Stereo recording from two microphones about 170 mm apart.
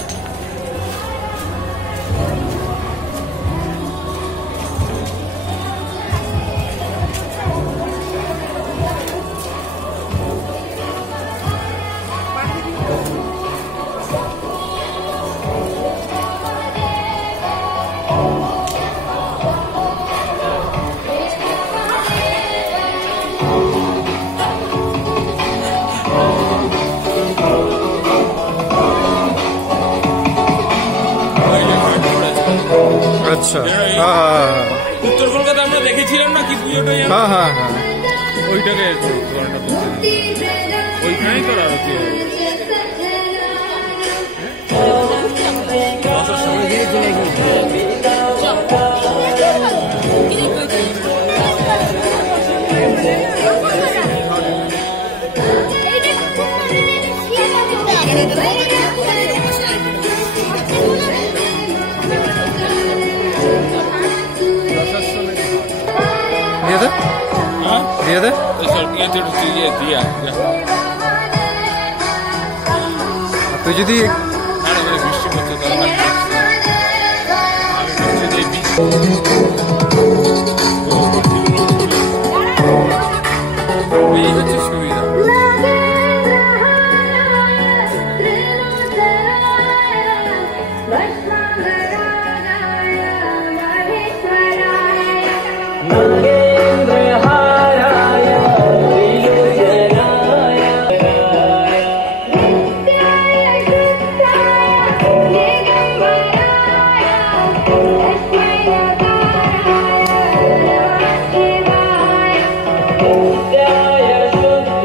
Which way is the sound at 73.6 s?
10° left (ahead or behind).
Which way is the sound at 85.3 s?
20° right (ahead or behind).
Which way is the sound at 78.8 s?
35° left (ahead or behind).